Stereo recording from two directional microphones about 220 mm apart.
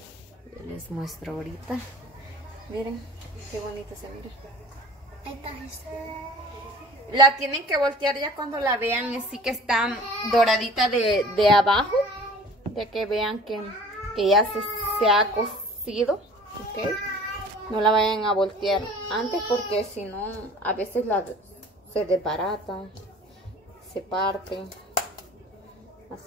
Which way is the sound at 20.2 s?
10° left (ahead or behind).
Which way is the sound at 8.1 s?
20° right (ahead or behind).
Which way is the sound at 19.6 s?
25° left (ahead or behind).